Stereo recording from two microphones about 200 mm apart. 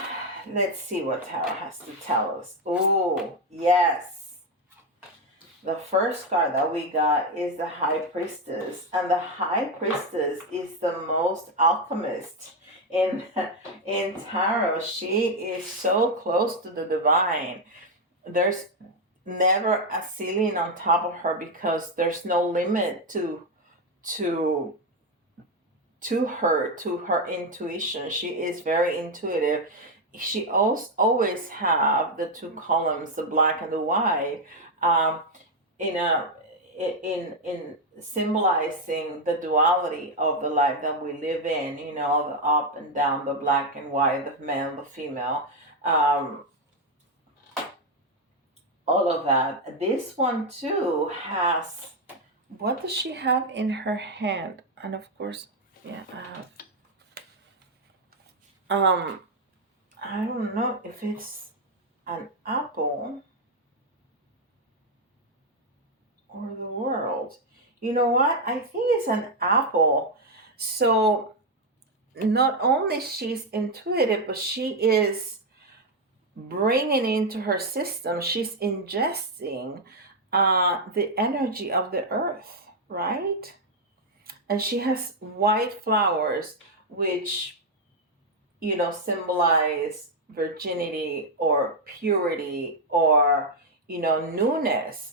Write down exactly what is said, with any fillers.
let's see what tarot has to tell us. Oh, yes. The first card that we got is the High Priestess. And the High Priestess is the most alchemist in, in tarot. She is so close to the divine. There's never a ceiling on top of her because there's no limit to to to her, to her intuition. She is very intuitive. She also always have the two columns, the black and the white, um, in a in in symbolizing the duality of the life that we live in. You know, the up and down, the black and white, the male, the female, um, all of that. This one too has. What does she have in her hand? And of course, yeah, I have. Um, I don't know if it's an apple or the world. You know what? I think it's an apple. So not only she's intuitive, but she is bringing into her system, she's ingesting uh, the energy of the earth, right? And she has white flowers, which, you know, symbolize virginity or purity or, you know, newness.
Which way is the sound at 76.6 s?
45° right (ahead or behind).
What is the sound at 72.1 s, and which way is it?
Speech, 50° right (ahead or behind).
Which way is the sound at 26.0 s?
40° right (ahead or behind).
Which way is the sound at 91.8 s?
50° right (ahead or behind).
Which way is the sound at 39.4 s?
40° right (ahead or behind).